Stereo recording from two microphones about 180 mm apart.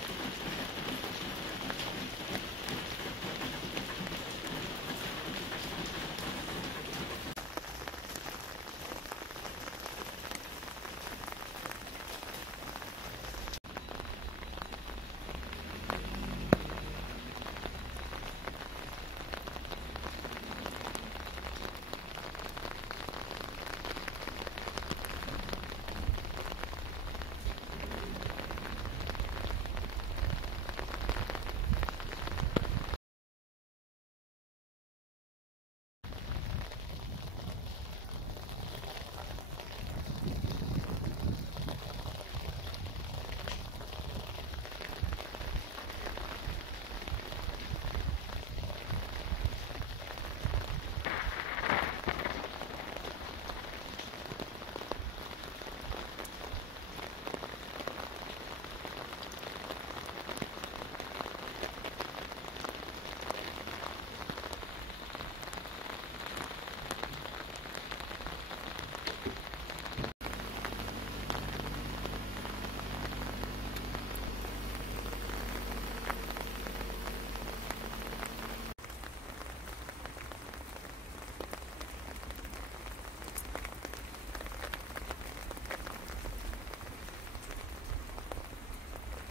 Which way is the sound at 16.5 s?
15° right (ahead or behind).